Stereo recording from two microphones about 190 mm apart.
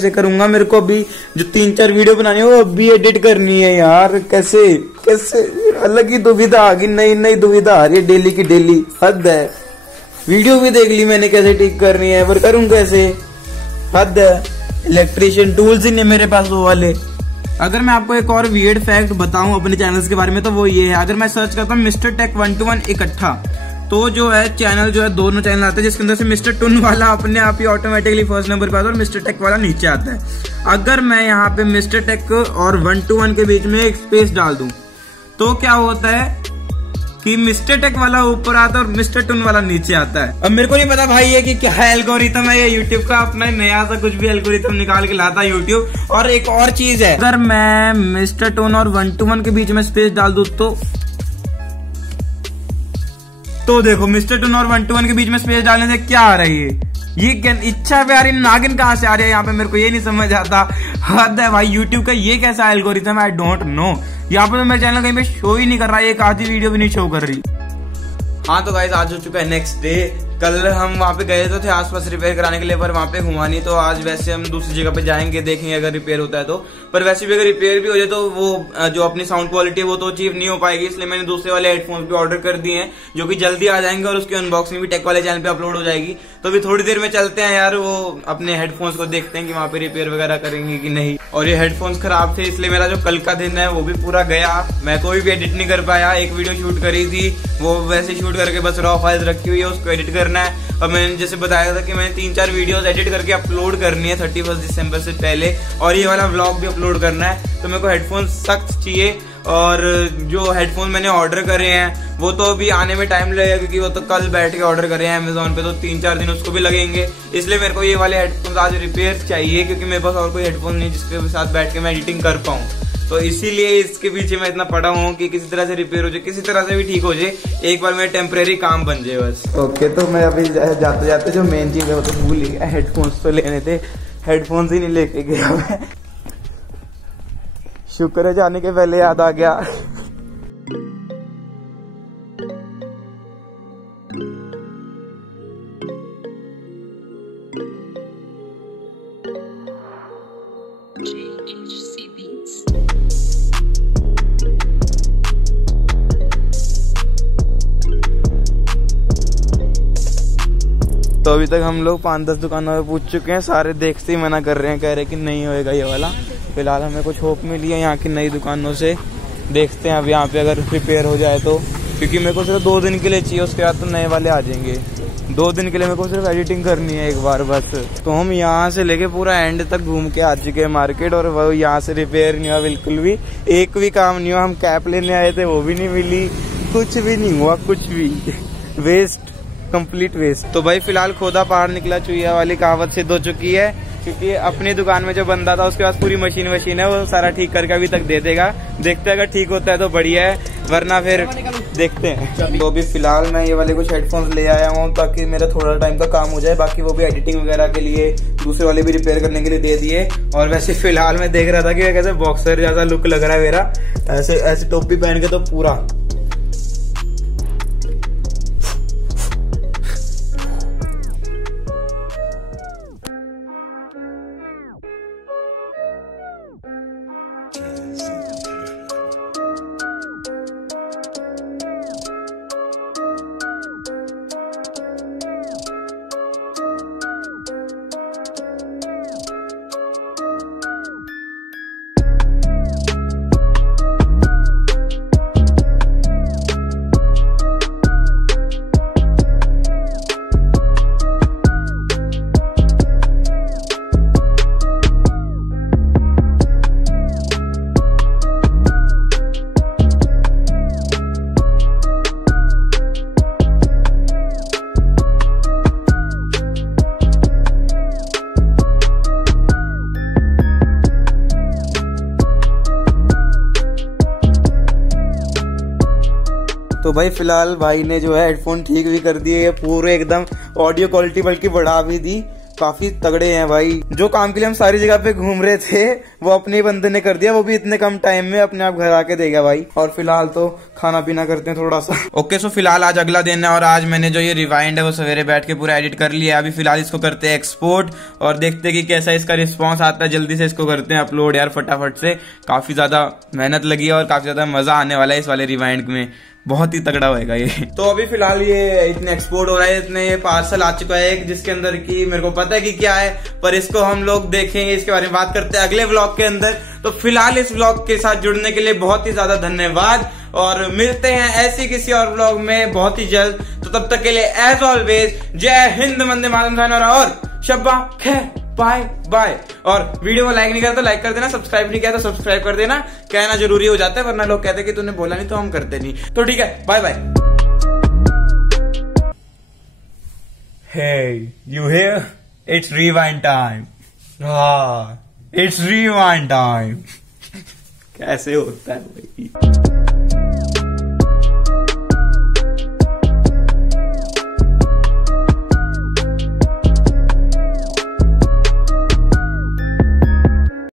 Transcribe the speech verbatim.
से करूंगा। मेरे को अभी जो तीन चार वीडियो बनानी है वो अभी एडिट करनी है यार। कैसे कैसे अलग ही दुविधा आ गई, नई नई दुविधा आ रही है डेली की डेली, हद है। वीडियो भी देख ली मैंने कैसे ठीक करनी है, पर करूं कैसे, हद है। इलेक्ट्रिशियन टूल्स ही नहीं मेरे पास वो वाले। अगर मैं आपको एक और वियर्ड फैक्ट बताऊं अपने चैनल्स के बारे में तो वो ये है, अगर मैं सर्च करता हूँ mister take one two one इकट्ठा तो जो है चैनल जो है दोनों चैनल आते हैं, जिसके अंदर से मिस्टर टून वाला अपने आप ही ऑटोमेटिकली फर्स्ट नंबर पे आता है और मिस्टर टेक वाला नीचे आता है। अगर मैं यहाँ पे मिस्टर टेक और वन टू वन के बीच में एक स्पेस डाल दूं तो क्या होता है कि मिस्टर टेक वाला ऊपर आता है और मिस्टर टून वाला नीचे आता है। अब मेरे को नहीं पता भाई ये कि क्या एल्गोरिथम है, ये यूट्यूब का अपना नया सा कुछ भी एल्गोरिथम निकाल के लाता है यूट्यूब। और एक और चीज है, अगर मैं मिस्टर टून और वन टू वन के बीच में स्पेस डाल दूं तो तो देखो मिस्टर टून और वन टू वन के बीच में स्पेस डालने से क्या आ रही है, ये इच्छा प्यारी नागिन कहां से आ रही है यहाँ पे, मेरे को ये नहीं समझ आता। हद है भाई यूट्यूब का, ये कैसा एल्गोरिथम है, आई डोंट नो। यहाँ पे तो मेरा चैनल कहीं पे शो ही नहीं कर रहा है, एक आधी वीडियो भी नहीं शो कर रही। हाँ तो गाइस आज हो चुका है नेक्स्ट डे। कल हम वहाँ पे गए तो थे आसपास रिपेयर कराने के लिए, पर वहाँ पे हुआ नहीं। तो आज वैसे हम दूसरी जगह पे जाएंगे, देखेंगे अगर रिपेयर होता है तो। पर वैसे भी अगर रिपेयर भी हो जाए तो वो जो अपनी साउंड क्वालिटी है वो तो अचीव नहीं हो पाएगी, इसलिए मैंने दूसरे वाले हेडफोन्स भी ऑर्डर कर दिए हैं जो कि जल्दी आ जाएंगे और उसकी अनबॉक्सिंग भी टेक वाले चैनल पे अपलोड हो जाएगी। तो अभी थोड़ी देर में चलते हैं यार, वो अपने हेडफोन्स को देखते हैं कि वहाँ पे रिपेयर वगैरह करेंगे कि नहीं। और ये हेडफोन्स खराब थे इसलिए मेरा जो कल का दिन है वो भी पूरा गया, मैं कोई भी एडिट नहीं कर पाया। एक वीडियो शूट करी थी वो वैसे शूट करके बस रॉ फाइल्स रखी हुई है, उसको एडिट करना है। और मैंने जैसे बताया था कि मैंने तीन चार वीडियोस एडिट करके अपलोड करनी है थर्टी फर्स्ट दिसंबर से पहले, और ये वाला व्लॉग भी अपलोड करना है। तो मेरे को हेडफोन सख्त चाहिए, और जो हेडफोन मैंने ऑर्डर करे हैं वो तो अभी आने में टाइम लगेगा क्योंकि वो तो कल बैठ के ऑर्डर करे हैं अमेजोन पे, तो तीन चार दिन उसको भी लगेंगे। इसलिए मेरे को ये वाले हेडफोन्स आज रिपेयर चाहिए क्योंकि मेरे पास और कोई हेडफोन नहीं जिसके साथ बैठ के मैं एडिटिंग कर पाऊँ। तो इसीलिए इसके पीछे मैं इतना पड़ा हूँ कि किसी तरह से रिपेयर हो जाए, किसी तरह से भी ठीक हो जाए, एक बार मेरा टेम्परेरी काम बन जाए बस। ओके तो मैं अभी जाते जाते जो मेन चीज है वो तो भूल ही गया, हेडफोन्स तो लेने थे, हेडफोन्स ही नहीं लेके गया मैं। शुक्र है जाने के पहले याद आ गया। तो अभी तक हम लोग पाँच दस दुकानों में पूछ चुके हैं, सारे देखते ही मना कर रहे हैं, कह रहे हैं कि नहीं होएगा ये वाला। फिलहाल हमें कुछ होप मिली है यहाँ की नई दुकानों से, देखते हैं अब यहाँ पे अगर रिपेयर हो जाए तो, क्योंकि मेरे को सिर्फ दो दिन के लिए चाहिए, उसके बाद तो नए वाले आ जाएंगे। दो दिन के लिए मेरे को सिर्फ एडिटिंग करनी है एक बार बस। तो हम यहाँ से लेके पूरा एंड तक घूम के आ चुके हैं मार्केट, और वो यहाँ से रिपेयर नहीं हुआ बिल्कुल भी, एक भी काम नहीं हुआ। हम कैप लेने आए थे वो भी नहीं मिली, कुछ भी नहीं हुआ, कुछ भी। Waste, complete waste. तो भाई फिलहाल खोदा पहाड़ निकला चुहिया वाली कहावत सिद्ध हो चुकी है, क्योंकि अपनी दुकान में जो बंदा था उसके पास पूरी मशीन मशीन है, वो सारा ठीक करके अभी तक दे देगा। देखते हैं अगर ठीक होता है तो बढ़िया है, वरना फिर देखते हैं। तो अभी फिलहाल मैं ये वाले कुछ हेडफोन्स ले आया हूँ ताकि मेरा थोड़ा टाइम का काम हो जाए, बाकी वो भी एडिटिंग वगैरह के लिए, दूसरे वाले भी रिपेयर करने के लिए दे दिए। और वैसे फिलहाल मैं देख रहा था कि कैसे बॉक्सर जैसा लुक लग रहा है मेरा, ऐसे ऐसे टोपी पहन के तो पूरा तो भाई फिलहाल भाई ने जो है हेडफोन ठीक भी कर दिए, पूरे एकदम ऑडियो क्वालिटी बल्कि बढ़ा भी दी, काफी तगड़े हैं भाई। जो काम के लिए हम सारी जगह पे घूम रहे थे वो अपने बंदे ने कर दिया, वो भी इतने कम टाइम में अपने आप घर आके दे गया भाई। और फिलहाल तो खाना पीना करते हैं थोड़ा सा। ओके सो फिलहाल आज अगला दिन है और आज मैंने जो ये रिवाइंड है वो सवेरे बैठ के पूरा एडिट कर लिया। अभी फिलहाल इसको करते हैं एक्सपोर्ट और देखते हैं कि कैसा इसका रिस्पॉन्स आता है। जल्दी से इसको करते हैं अपलोड यार फटाफट से, काफी ज्यादा मेहनत लगी है और काफी ज्यादा मजा आने वाला है इस वाले रिवाइंड में, बहुत ही तगड़ा होएगा ये। तो अभी फिलहाल ये इतने एक्सपोर्ट हो रहा है, इतने ये पार्सल आ चुका है एक, जिसके अंदर की मेरे को पता है कि क्या है, पर इसको हम लोग देखेंगे, इसके बारे में बात करते हैं अगले व्लॉग के अंदर। तो फिलहाल इस व्लॉग के साथ जुड़ने के लिए बहुत ही ज्यादा धन्यवाद और मिलते हैं ऐसी किसी और व्लॉग में बहुत ही जल्द। तो तब तक के लिए एज ऑलवेज जय हिंद, वंदे मातरम और शब्बा खैर, बाय बाय। और वीडियो को लाइक नहीं करा तो लाइक कर देना, सब्सक्राइब नहीं किया तो सब्सक्राइब कर देना, कहना जरूरी हो जाता है वरना लोग कहते हैं कि तूने बोला नहीं तो हम करते नहीं। तो ठीक है, bye bye. Hey, you here? It's rewind time. Ah, it's rewind time. कैसे होता है भाई?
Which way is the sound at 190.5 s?
5° right (ahead or behind).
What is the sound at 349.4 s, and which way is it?
Music, centre (ahead or behind).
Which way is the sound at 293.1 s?
5° right (ahead or behind).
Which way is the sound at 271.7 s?
Centre (ahead or behind).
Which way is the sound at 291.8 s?
20° left (ahead or behind).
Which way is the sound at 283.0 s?
15° left (ahead or behind).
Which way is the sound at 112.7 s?
5° right (ahead or behind).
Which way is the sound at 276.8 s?
15° left (ahead or behind).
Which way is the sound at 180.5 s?
10° left (ahead or behind).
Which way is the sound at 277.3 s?
15° left (ahead or behind).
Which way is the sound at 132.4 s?
Centre (ahead or behind).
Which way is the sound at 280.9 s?
15° left (ahead or behind).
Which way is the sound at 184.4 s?
20° left (ahead or behind).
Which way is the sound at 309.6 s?
Centre (ahead or behind).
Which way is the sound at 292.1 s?
Centre (ahead or behind).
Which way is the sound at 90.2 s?
5° right (ahead or behind).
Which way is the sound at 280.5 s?
25° left (ahead or behind).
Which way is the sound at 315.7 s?
Centre (ahead or behind).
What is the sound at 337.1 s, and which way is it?
Music, centre (ahead or behind).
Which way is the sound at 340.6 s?
10° right (ahead or behind).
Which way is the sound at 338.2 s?
Centre (ahead or behind).